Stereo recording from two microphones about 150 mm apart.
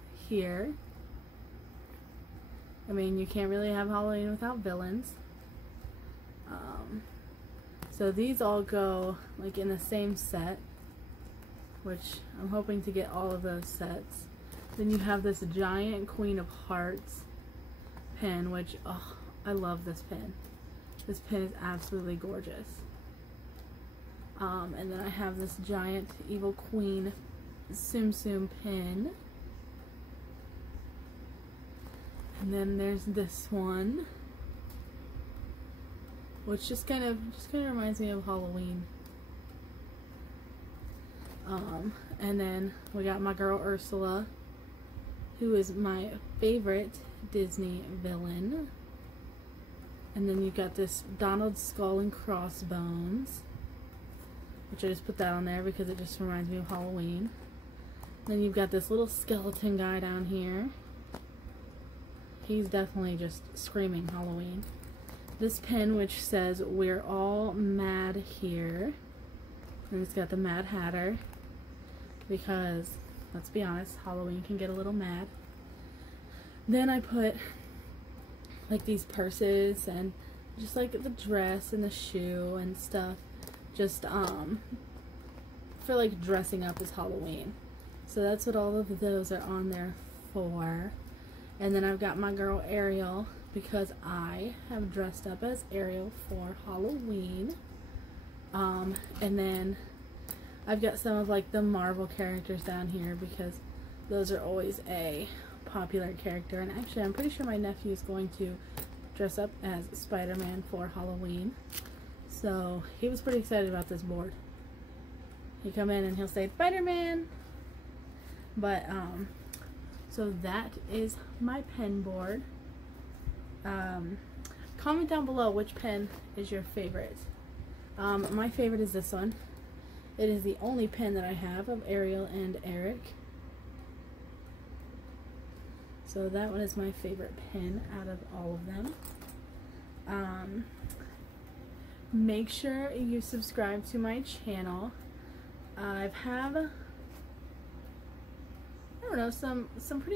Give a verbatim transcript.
here. I mean, you can't really have Halloween without villains. Um, so these all go like in the same set, which I'm hoping to get all of those sets. Then you have this giant Queen of Hearts pin, which, oh, I love this pin. This pin is absolutely gorgeous. Um, and then I have this giant Evil Queen Tsum Tsum pin. And then there's this one, which just kind of just kind of reminds me of Halloween. Um, and then we got my girl Ursula, who is my favorite Disney villain. And then you've got this Donald Skull and Crossbones, which I just put that on there because it just reminds me of Halloween. Then you've got this little skeleton guy down here. He's definitely just screaming Halloween. This pin which says, "We're all mad here." And it's got the Mad Hatter, because, let's be honest, Halloween can get a little mad. Then I put like these purses and just like the dress and the shoe and stuff, just um for like dressing up as Halloween. So that's what all of those are on there for. And then I've got my girl Ariel, because I have dressed up as Ariel for Halloween. Um, and then I've got some of like the Marvel characters down here, because those are always a popular character. And actually I'm pretty sure my nephew is going to dress up as Spider-Man for Halloween. So he was pretty excited about this board. He'll come in and he'll say Spider-Man. But um so that is my pen board. Um, comment down below which pen is your favorite. Um, my favorite is this one. It is the only pen that I have of Ariel and Eric. So that one is my favorite pen out of all of them. Um, make sure you subscribe to my channel. I've have, I don't know, some, some pretty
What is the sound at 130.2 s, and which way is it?
A woman's voice, 25° right (ahead or behind).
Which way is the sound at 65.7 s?
20° right (ahead or behind).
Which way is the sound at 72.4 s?
25° right (ahead or behind).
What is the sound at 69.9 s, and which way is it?
Speech, 25° right (ahead or behind).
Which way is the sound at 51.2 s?
30° right (ahead or behind).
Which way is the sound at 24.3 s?
15° right (ahead or behind).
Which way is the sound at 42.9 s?
25° right (ahead or behind).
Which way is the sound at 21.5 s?
15° right (ahead or behind).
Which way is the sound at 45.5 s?
25° right (ahead or behind).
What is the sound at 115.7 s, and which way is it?
Speech, 20° right (ahead or behind).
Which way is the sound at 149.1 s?
Centre (ahead or behind).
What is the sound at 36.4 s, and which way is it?
A woman's voice, 30° right (ahead or behind).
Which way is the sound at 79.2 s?
30° right (ahead or behind).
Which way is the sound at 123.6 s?
5° right (ahead or behind).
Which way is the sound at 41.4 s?
25° right (ahead or behind).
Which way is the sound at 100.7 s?
20° right (ahead or behind).